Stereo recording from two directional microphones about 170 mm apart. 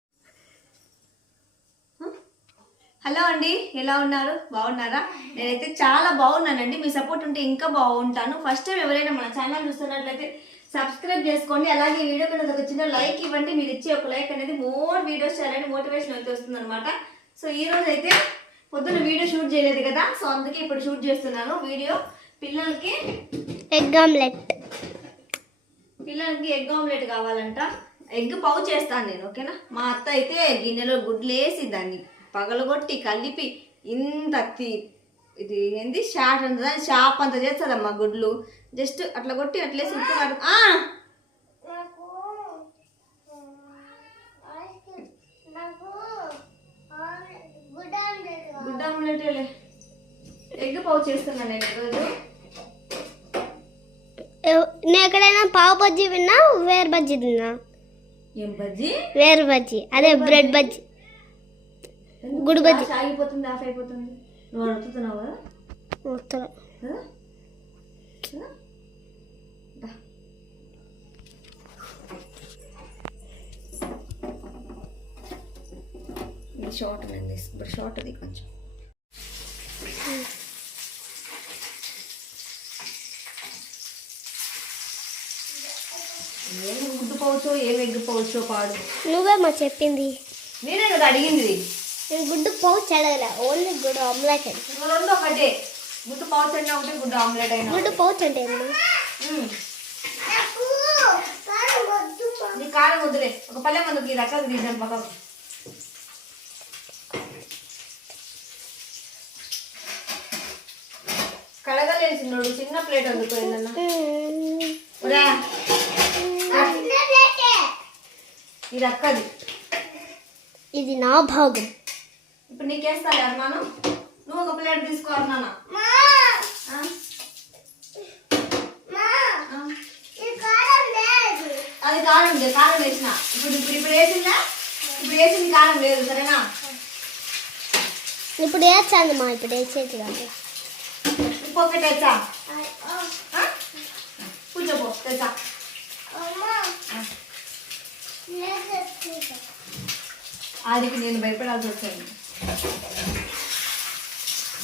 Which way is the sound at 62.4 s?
10° right (ahead or behind).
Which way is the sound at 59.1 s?
10° right (ahead or behind).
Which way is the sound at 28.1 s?
Centre (ahead or behind).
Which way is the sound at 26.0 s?
5° left (ahead or behind).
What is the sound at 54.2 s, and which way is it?
Child singing, 5° right (ahead or behind).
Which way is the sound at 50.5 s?
Centre (ahead or behind).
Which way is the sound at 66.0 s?
15° right (ahead or behind).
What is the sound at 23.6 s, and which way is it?
A child's voice, 5° right (ahead or behind).